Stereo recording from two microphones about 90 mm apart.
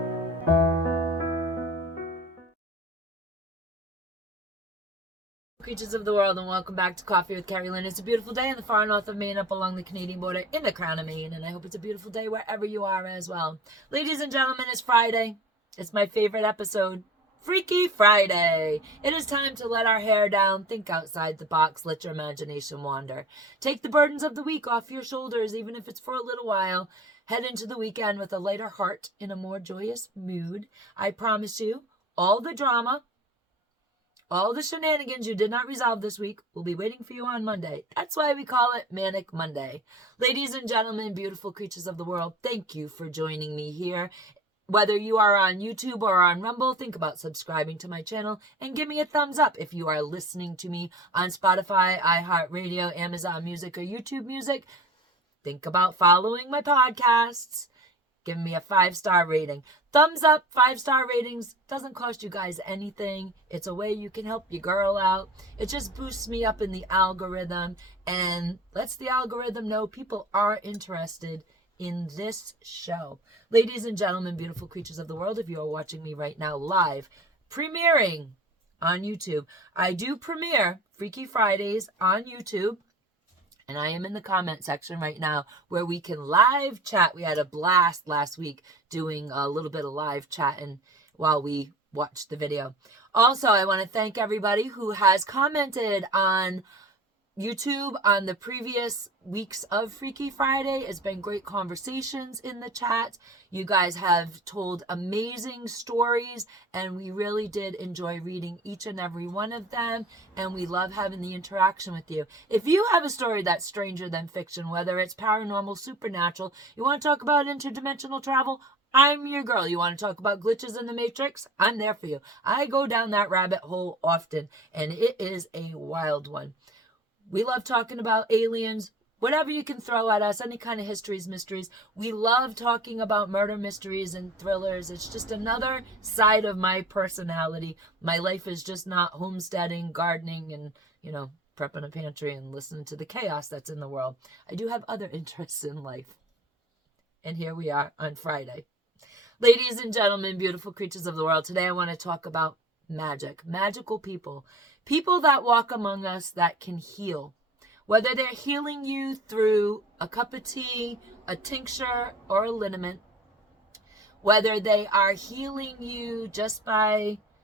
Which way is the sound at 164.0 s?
40° right (ahead or behind).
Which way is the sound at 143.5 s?
35° right (ahead or behind).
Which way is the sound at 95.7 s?
40° right (ahead or behind).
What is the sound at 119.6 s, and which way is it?
Speech, 40° right (ahead or behind).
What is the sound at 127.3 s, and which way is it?
Speech, 40° right (ahead or behind).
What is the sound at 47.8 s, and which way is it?
A woman's voice, 45° right (ahead or behind).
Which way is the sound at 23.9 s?
40° right (ahead or behind).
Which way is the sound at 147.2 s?
40° right (ahead or behind).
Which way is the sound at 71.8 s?
40° right (ahead or behind).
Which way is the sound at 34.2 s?
40° right (ahead or behind).